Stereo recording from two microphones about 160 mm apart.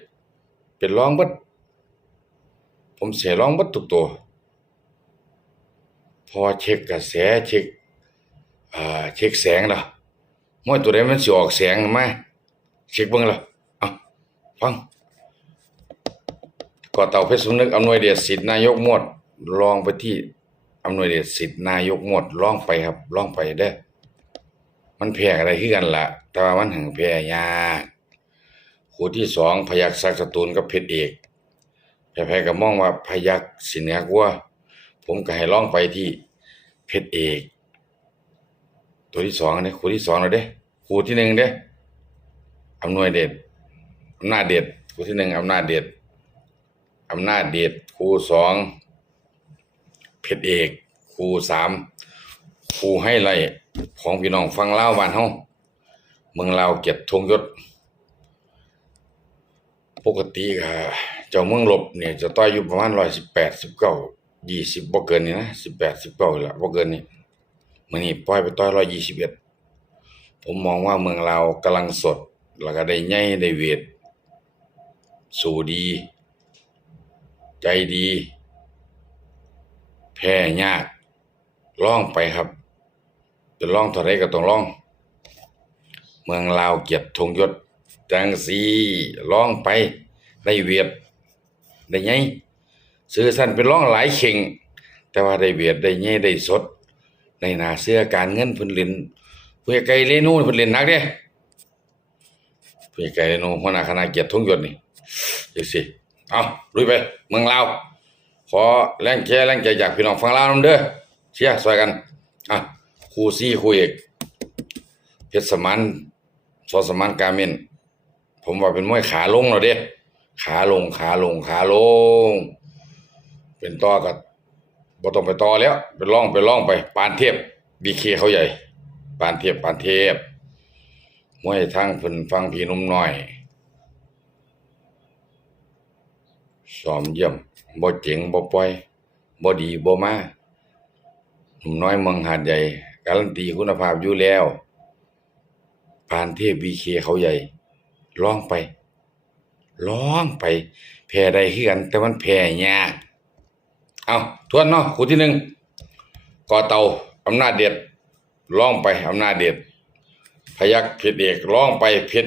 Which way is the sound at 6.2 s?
5° left (ahead or behind).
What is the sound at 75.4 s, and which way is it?
Speech, 5° left (ahead or behind).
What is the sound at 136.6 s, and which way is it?
A man's voice, 5° left (ahead or behind).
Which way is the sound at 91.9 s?
5° left (ahead or behind).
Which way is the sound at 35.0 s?
5° left (ahead or behind).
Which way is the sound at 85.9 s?
5° left (ahead or behind).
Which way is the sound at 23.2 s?
5° left (ahead or behind).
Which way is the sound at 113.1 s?
5° left (ahead or behind).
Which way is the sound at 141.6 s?
10° left (ahead or behind).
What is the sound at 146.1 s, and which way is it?
Speech, 5° left (ahead or behind).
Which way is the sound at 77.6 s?
5° left (ahead or behind).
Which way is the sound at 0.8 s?
5° left (ahead or behind).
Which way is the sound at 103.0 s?
Centre (ahead or behind).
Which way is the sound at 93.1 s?
5° left (ahead or behind).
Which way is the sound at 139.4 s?
5° left (ahead or behind).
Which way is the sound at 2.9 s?
5° left (ahead or behind).